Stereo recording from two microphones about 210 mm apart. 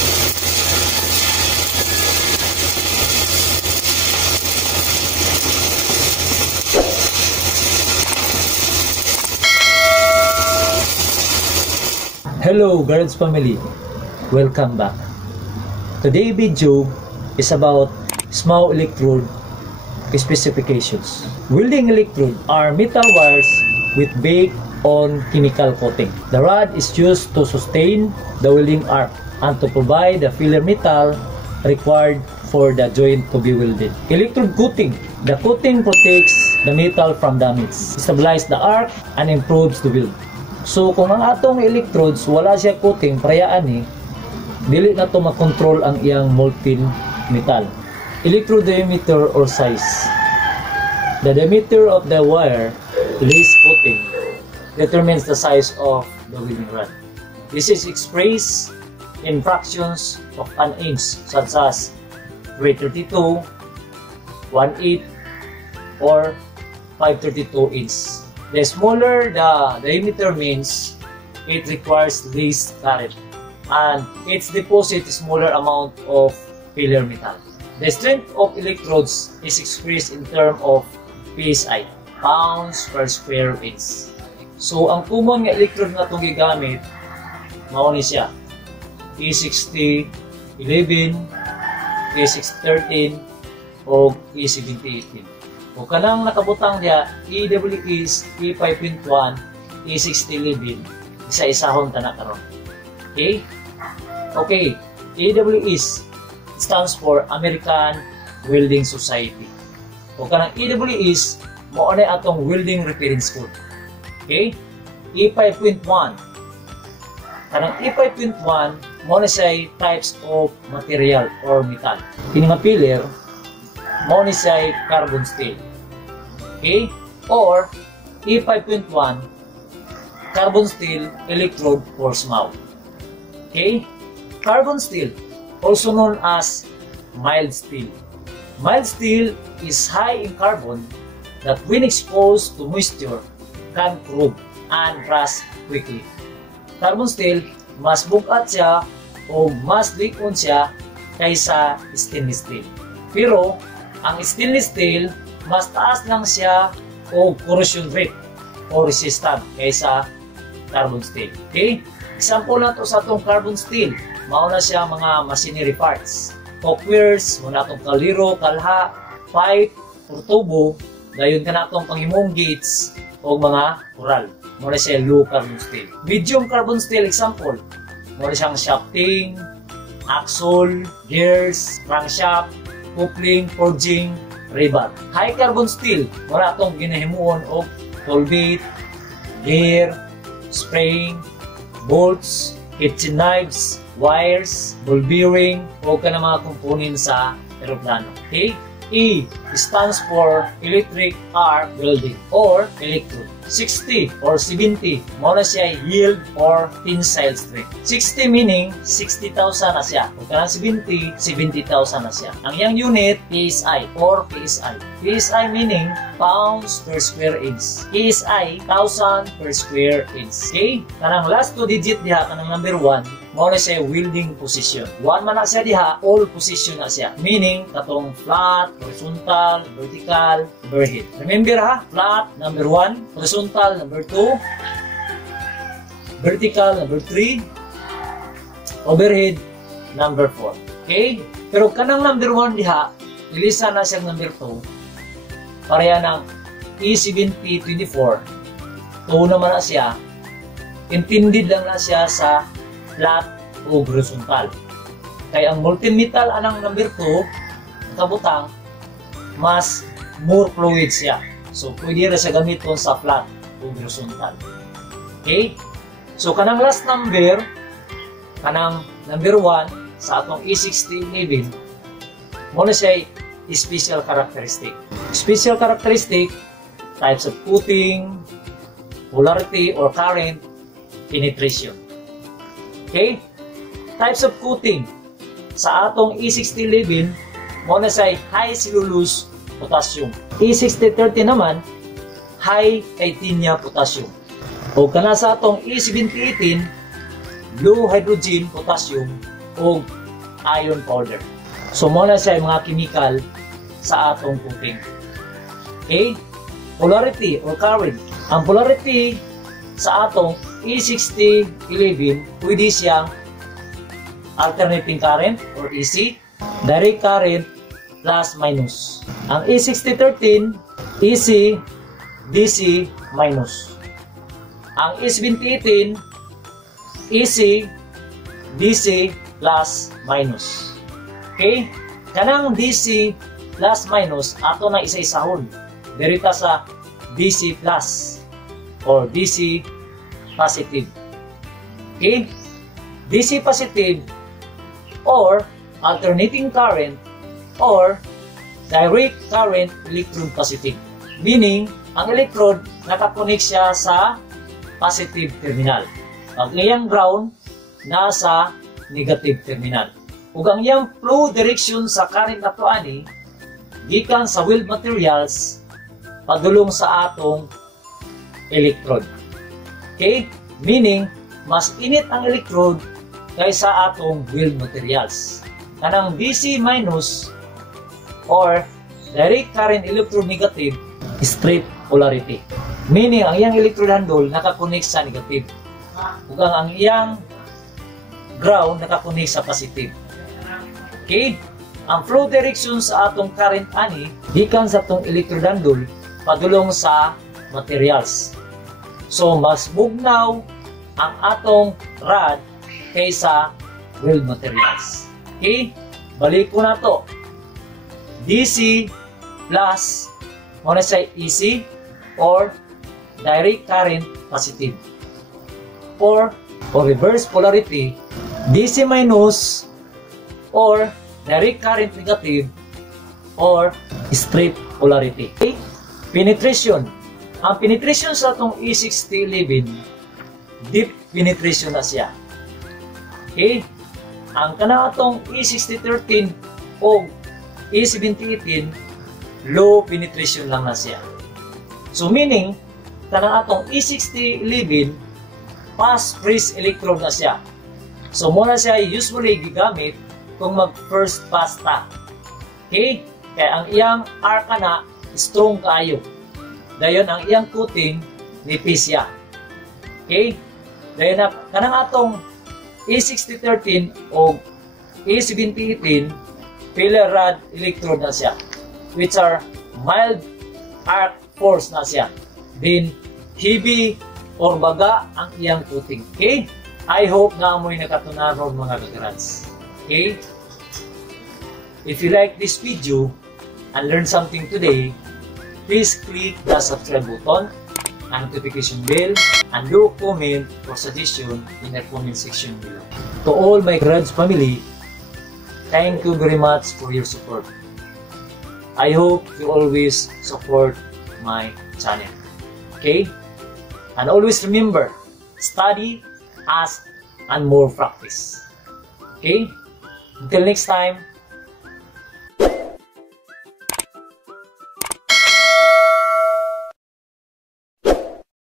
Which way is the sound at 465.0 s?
15° right (ahead or behind).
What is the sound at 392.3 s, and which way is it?
Speech, 20° right (ahead or behind).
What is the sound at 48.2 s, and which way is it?
Speech, 20° right (ahead or behind).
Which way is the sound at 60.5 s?
15° right (ahead or behind).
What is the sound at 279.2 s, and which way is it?
Speech, 20° right (ahead or behind).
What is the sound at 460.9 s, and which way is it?
Speech, 15° right (ahead or behind).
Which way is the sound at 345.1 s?
20° right (ahead or behind).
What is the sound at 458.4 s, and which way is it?
Speech, 15° right (ahead or behind).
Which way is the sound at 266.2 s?
20° right (ahead or behind).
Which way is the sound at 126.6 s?
15° right (ahead or behind).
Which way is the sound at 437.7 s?
15° right (ahead or behind).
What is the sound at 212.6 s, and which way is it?
Speech, 15° right (ahead or behind).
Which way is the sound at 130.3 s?
15° right (ahead or behind).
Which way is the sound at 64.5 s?
20° right (ahead or behind).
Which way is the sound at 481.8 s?
15° right (ahead or behind).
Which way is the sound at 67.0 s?
20° right (ahead or behind).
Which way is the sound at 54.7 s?
15° right (ahead or behind).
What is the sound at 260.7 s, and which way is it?
Speech, 20° right (ahead or behind).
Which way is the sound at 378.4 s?
20° right (ahead or behind).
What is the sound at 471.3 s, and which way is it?
Speech, 10° right (ahead or behind).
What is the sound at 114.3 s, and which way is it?
Speech, 15° right (ahead or behind).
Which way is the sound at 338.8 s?
15° right (ahead or behind).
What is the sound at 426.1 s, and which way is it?
Speech, 15° right (ahead or behind).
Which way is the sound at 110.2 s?
20° right (ahead or behind).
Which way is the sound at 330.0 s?
15° right (ahead or behind).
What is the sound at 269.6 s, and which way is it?
Music, centre (ahead or behind).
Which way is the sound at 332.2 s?
15° right (ahead or behind).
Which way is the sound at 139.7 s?
15° right (ahead or behind).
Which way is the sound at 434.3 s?
15° right (ahead or behind).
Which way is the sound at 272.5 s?
20° right (ahead or behind).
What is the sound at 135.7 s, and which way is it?
Speech, 15° right (ahead or behind).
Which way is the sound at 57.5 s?
15° right (ahead or behind).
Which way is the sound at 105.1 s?
20° right (ahead or behind).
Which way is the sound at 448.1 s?
15° right (ahead or behind).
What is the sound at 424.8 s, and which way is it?
Speech, 15° right (ahead or behind).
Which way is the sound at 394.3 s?
15° right (ahead or behind).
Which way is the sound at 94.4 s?
15° right (ahead or behind).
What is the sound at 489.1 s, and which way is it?
Speech, centre (ahead or behind).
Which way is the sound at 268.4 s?
20° right (ahead or behind).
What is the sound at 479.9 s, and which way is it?
Speech, 15° right (ahead or behind).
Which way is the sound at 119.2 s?
20° right (ahead or behind).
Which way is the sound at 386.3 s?
15° right (ahead or behind).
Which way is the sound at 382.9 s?
20° right (ahead or behind).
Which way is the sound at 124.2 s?
15° right (ahead or behind).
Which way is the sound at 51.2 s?
15° right (ahead or behind).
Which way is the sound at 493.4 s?
15° right (ahead or behind).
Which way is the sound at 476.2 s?
15° right (ahead or behind).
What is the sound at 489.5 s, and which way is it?
Speech, 15° right (ahead or behind).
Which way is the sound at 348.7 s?
20° right (ahead or behind).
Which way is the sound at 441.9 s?
15° right (ahead or behind).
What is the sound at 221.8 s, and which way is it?
Speech, 15° right (ahead or behind).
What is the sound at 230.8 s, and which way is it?
Speech, 15° right (ahead or behind).